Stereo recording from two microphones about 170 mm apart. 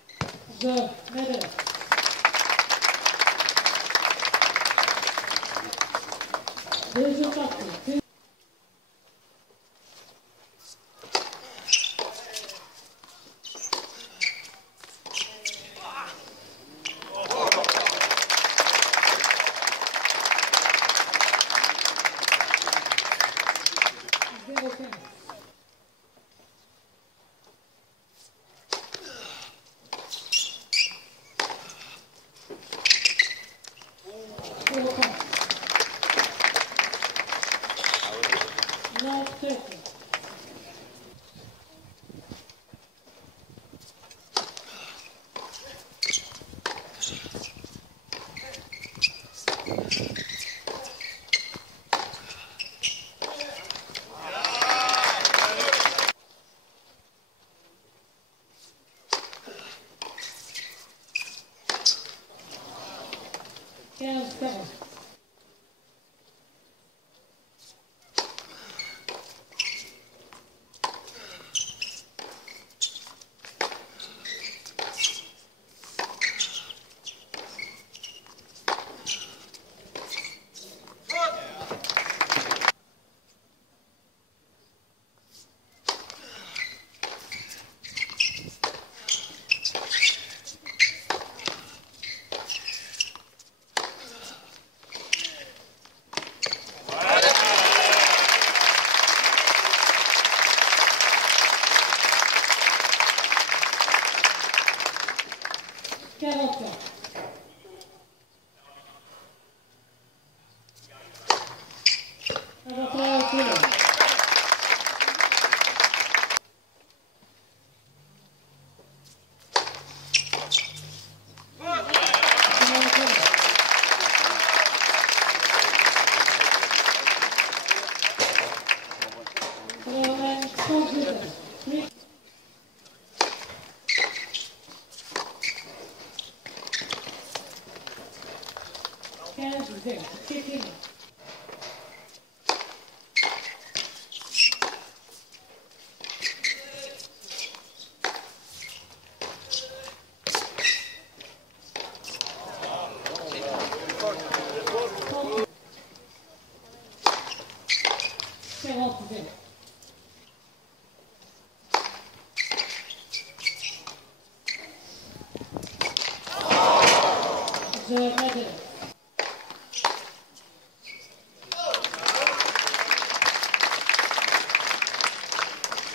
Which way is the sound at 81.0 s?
Centre (ahead or behind).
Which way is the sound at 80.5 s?
Centre (ahead or behind).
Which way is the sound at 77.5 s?
5° left (ahead or behind).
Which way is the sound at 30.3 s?
Centre (ahead or behind).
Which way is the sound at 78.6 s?
Centre (ahead or behind).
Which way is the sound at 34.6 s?
45° left (ahead or behind).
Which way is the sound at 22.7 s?
55° right (ahead or behind).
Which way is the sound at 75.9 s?
5° left (ahead or behind).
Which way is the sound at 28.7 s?
5° left (ahead or behind).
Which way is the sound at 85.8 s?
Centre (ahead or behind).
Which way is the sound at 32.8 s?
Centre (ahead or behind).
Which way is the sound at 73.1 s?
5° left (ahead or behind).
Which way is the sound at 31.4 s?
Centre (ahead or behind).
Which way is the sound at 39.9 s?
40° right (ahead or behind).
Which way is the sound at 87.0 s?
50° left (ahead or behind).